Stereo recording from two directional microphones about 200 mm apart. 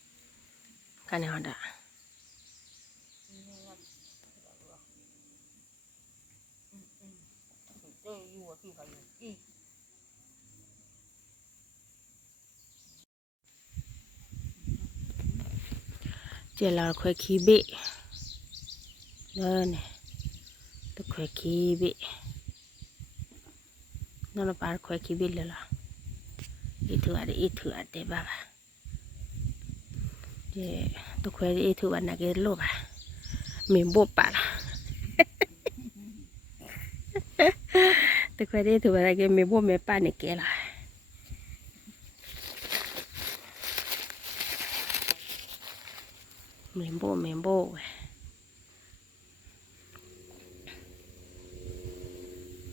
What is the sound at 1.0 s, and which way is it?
Speech, centre (ahead or behind).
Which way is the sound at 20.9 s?
Centre (ahead or behind).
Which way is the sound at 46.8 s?
Centre (ahead or behind).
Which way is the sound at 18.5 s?
60° right (ahead or behind).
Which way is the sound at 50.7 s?
5° right (ahead or behind).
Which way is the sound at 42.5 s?
15° right (ahead or behind).